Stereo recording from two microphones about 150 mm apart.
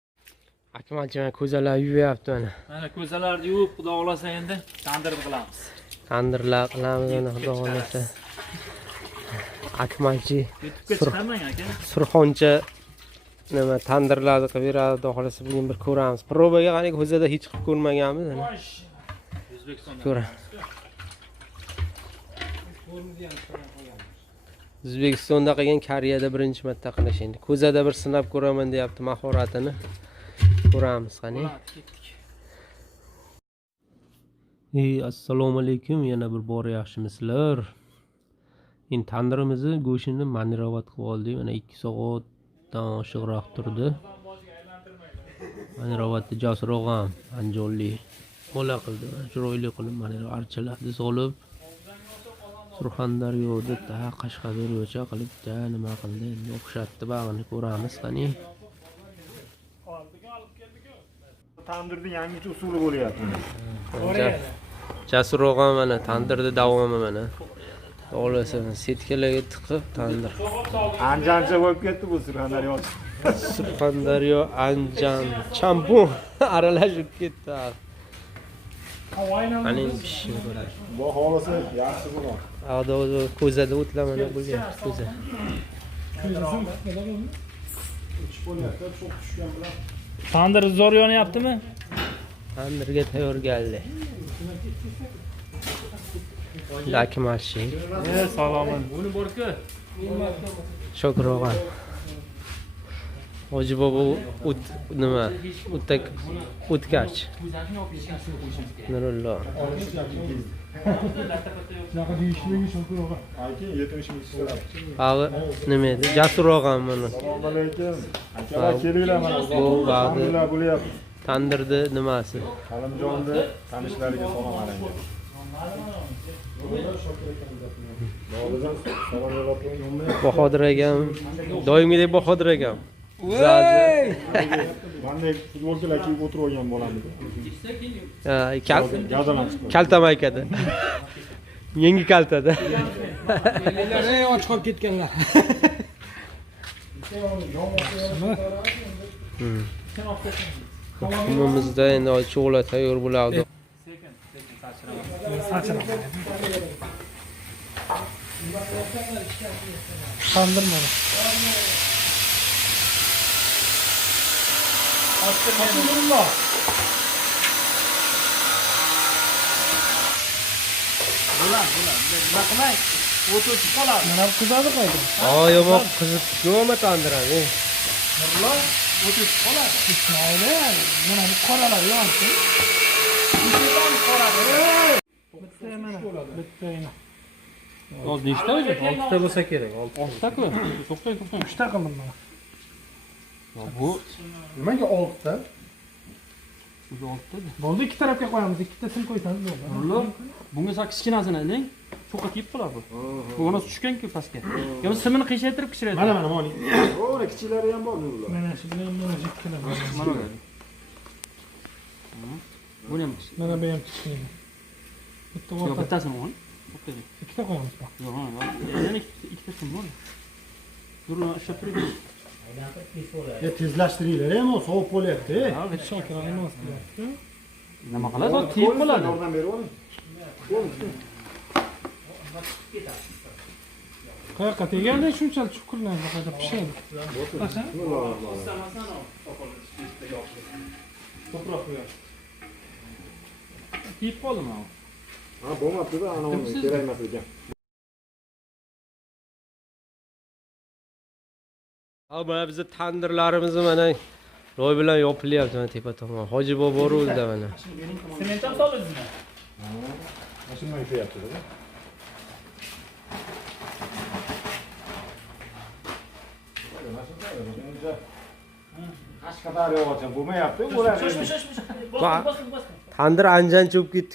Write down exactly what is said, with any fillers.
Akmal aka ko'zalar yuvyapti mana. Mana ko'zalarni yuvib, xudo xolasa endi tandir qilamiz. Tandirlar qilamiz mana xudo xolasa. Akmalchi YouTube'ga chiqaman aka. Surxoncha nima tandirlarni qilib beradi, xudo xolasa bugun bir ko'ramiz. Probaga qani ko'zada hech qilib ko'rmaganmiz mana. O'zbekistonda. O'zbekistonda qilgan Koreyada birinchi marta qilish endi. Ko'zada bir sinab ko'raman deyapti mahoratini. Ko'ramiz qani. Ey, assalomu alaykum. Yana bir bor yaxshimisizlar? Endi tandirimizni go'shtini manirovat qilib oldik. Mana ikki soatdan oshiqroq turdi. Manirovatni Jasur og'am anjolli bola qildi. Chiroyli qilib manirovat archalarni solib Surxondaryoda ta Qashqadaryocha qilib ta nima qildi. Endi o'xshatdi, bag'ini ko'ramiz qani. Tandirni yangicha usuli bo'lyapti. Jasur og'am mana tandirni davomi mana. O'lasa setkalarga tiqib tandir. Anjancha bo'lib ketdi bu Surxondaryo. Surxondaryo, Anjan, champon aralashib ketdi. Qani pishib bo'ladi. Bu holisi yaxshi bo'ladi. Avda ko'zada o'tlar mana bo'lgan ko'za. Tandir zo'r yonyaptimi? Tandirga tayyorgarli. Akmalchi. E, salomim. Buni borku. Shokir og'am. Hoji bobo o't nima? O'tdak o'tkach. Nurullo. Naqa deyishligi Shokir og'am. Aka yetmish ming so'rab. Bag'i nima edi? Jasur og'am mana. Assalomu alaykum. Aka kelinglar mana. Bu bag'i bo'lyapti. Tandirdi nimasi? Halimjonni tanishlariga salom alaykum. Bahodir akam, doimgidek Bahodir akam. Voy! Qanday futbolchilar kelib o'tirib olgan bo'lamiz. Ha, kaltam aykada. Yangi kaltada. Ey, och qolib ketganlar. Hammamizda endi cho'g'lar tayyor bo'ladi. Tandirma. Astagfirullah. Bulan, bulan. Nima qilay? O'tib qoladi. Mana qizadi qo'ydi. Ha, yo'q, qizib yo'qmi tandiradi? Nurlar, o'tib qoladi. Mayli, mana bu qoralar yonsin. Bittadan qoradi. Bitta mana, bitta yana. Hozir nechta o'zi? oltita bo'lsa kerak. oltitami? To'xtang, to'xtang. uchta qildim mana. Bu nimaga oltita? O'zi oltita. Bo'ldi, ikki tarafga qo'yamiz. Ikkitasini qo'ysangiz bo'ladi. Nurlar, bunga kichkinasini iling. Cho'qqa tiyib qoladi bu. Bu mana tushgan-ku pastga. Yo, simini qiyshaytirib pishiradi. Mana mana moling. To'g'ri, kichiklari ham bor Nurlar. Mana shu bilan mana ikkala bor. Mana bu. Buni ham kichik. Mana bu ham kichik. Bitta o'rta. Bittasini qo'y. To'xtaylik. Ikkita qo'yamiz bak. Yo'q, mana yana ikkitasi bor. Durni ushlab turing. Ya tezlashtiringlar, ham sovuq bo'lyapti. Ha, Shokir emas. Nima qiladi? Tiyib qoladi. Yordam berib oling. Qayoqqa teganda shunchalik chuqurlanib qoladi, pishadi. Qachon? Istamasan ko'proq qo'yasiz. Tiyib qoldimi? Ha, bo'lmabdi-da, ana uni kerak emas ekan. Ha, mana bizning tandirlarimiz mana loy bilan yopilyapti mana tepa tomon. Hoji bobo rolda mana. Sement ham soldingizmi? Ha, mashina yupayapti-da. Qashqadaryogacha bo'lmayapti, bo'ladi. Tandir anjan cho'p ketdi.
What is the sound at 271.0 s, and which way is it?
A man's voice, 20° right (ahead or behind).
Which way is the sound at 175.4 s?
Centre (ahead or behind).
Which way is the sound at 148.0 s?
30° left (ahead or behind).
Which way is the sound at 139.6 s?
Centre (ahead or behind).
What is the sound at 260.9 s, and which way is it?
Speech, 20° right (ahead or behind).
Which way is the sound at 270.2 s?
5° right (ahead or behind).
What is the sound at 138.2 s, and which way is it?
Speech, 10° right (ahead or behind).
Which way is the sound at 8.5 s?
10° right (ahead or behind).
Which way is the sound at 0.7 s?
Centre (ahead or behind).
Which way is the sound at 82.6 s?
Centre (ahead or behind).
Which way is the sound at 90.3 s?
70° left (ahead or behind).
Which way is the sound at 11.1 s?
20° left (ahead or behind).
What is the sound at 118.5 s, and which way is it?
Speech, centre (ahead or behind).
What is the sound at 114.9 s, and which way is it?
Speech, centre (ahead or behind).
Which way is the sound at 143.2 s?
15° left (ahead or behind).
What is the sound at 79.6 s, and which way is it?
Speech, centre (ahead or behind).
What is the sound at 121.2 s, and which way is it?
Speech, 5° right (ahead or behind).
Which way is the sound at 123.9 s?
Centre (ahead or behind).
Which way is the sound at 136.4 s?
45° right (ahead or behind).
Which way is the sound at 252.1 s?
Centre (ahead or behind).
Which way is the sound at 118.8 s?
20° left (ahead or behind).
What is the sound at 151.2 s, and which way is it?
Speech, 5° right (ahead or behind).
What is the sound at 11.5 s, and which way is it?
Speech, 5° left (ahead or behind).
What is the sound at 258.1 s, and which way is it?
Speech, 20° right (ahead or behind).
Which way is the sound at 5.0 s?
5° right (ahead or behind).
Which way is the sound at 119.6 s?
10° right (ahead or behind).